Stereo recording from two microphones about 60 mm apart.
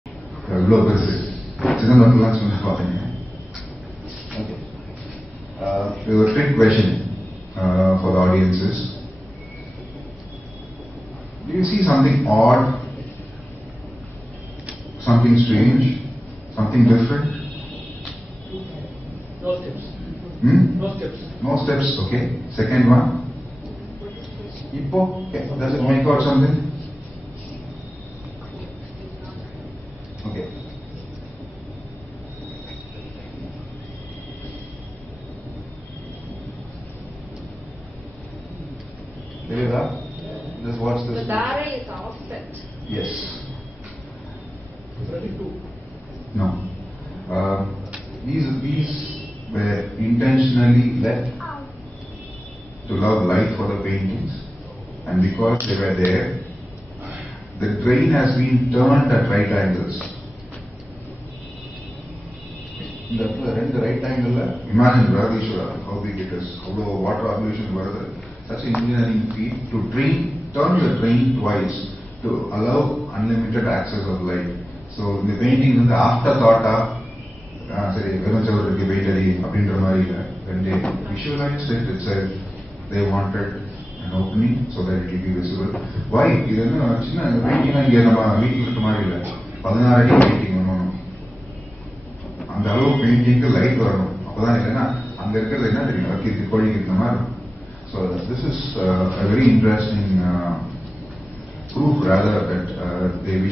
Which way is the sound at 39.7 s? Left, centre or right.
Centre.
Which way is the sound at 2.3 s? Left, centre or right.
Centre.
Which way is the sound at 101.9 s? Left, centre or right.
Centre.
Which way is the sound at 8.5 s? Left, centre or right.
Left.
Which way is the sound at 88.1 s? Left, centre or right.
Centre.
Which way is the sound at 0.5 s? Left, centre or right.
Centre.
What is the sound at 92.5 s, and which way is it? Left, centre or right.
A man's voice, centre.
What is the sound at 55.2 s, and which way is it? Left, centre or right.
A man's voice, centre.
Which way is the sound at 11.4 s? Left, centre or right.
Centre.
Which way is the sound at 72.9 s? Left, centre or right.
Centre.